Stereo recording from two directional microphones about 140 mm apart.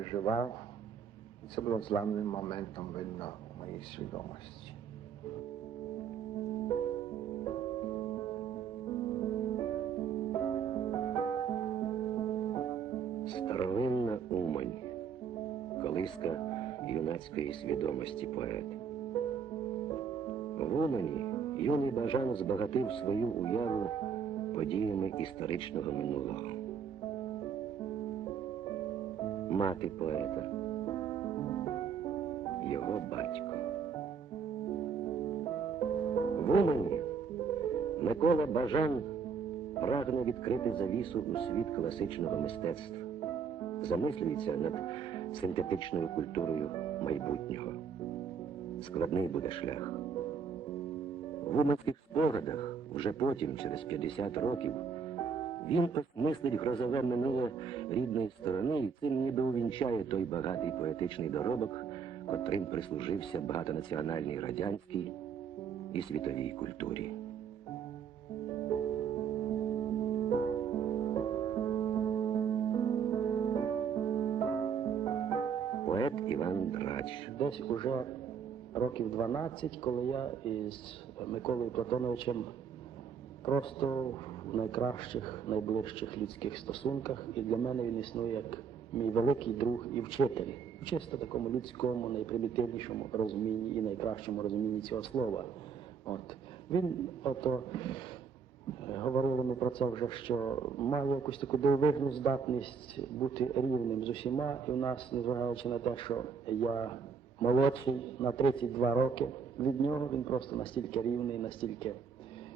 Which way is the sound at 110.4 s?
40° left (ahead or behind).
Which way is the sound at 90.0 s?
35° left (ahead or behind).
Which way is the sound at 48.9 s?
35° left (ahead or behind).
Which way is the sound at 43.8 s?
35° left (ahead or behind).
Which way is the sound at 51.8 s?
35° left (ahead or behind).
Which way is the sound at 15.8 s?
35° left (ahead or behind).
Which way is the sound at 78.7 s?
30° left (ahead or behind).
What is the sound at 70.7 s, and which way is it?
Music, 25° left (ahead or behind).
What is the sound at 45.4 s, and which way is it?
Speech, 35° left (ahead or behind).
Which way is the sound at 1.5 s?
35° left (ahead or behind).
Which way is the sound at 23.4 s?
35° left (ahead or behind).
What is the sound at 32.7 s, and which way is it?
Speech, 30° left (ahead or behind).